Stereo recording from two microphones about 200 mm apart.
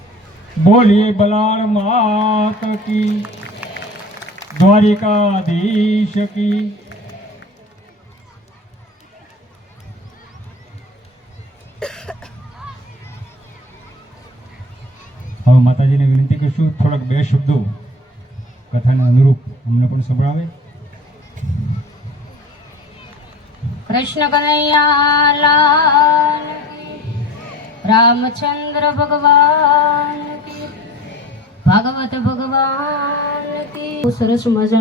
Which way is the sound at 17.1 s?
35° left (ahead or behind).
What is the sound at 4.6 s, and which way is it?
Mantra, 35° left (ahead or behind).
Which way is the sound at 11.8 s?
5° left (ahead or behind).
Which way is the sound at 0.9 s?
35° left (ahead or behind).